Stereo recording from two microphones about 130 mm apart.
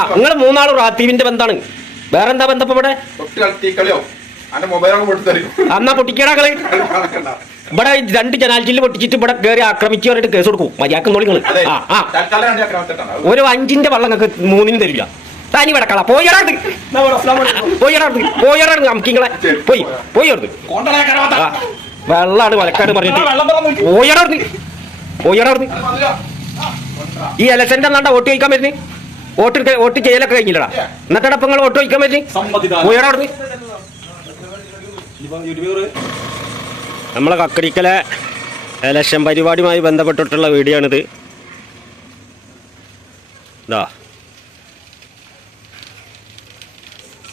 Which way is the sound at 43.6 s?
5° left (ahead or behind).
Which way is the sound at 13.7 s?
20° left (ahead or behind).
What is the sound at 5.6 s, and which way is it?
A man's voice, 5° left (ahead or behind).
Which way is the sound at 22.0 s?
15° left (ahead or behind).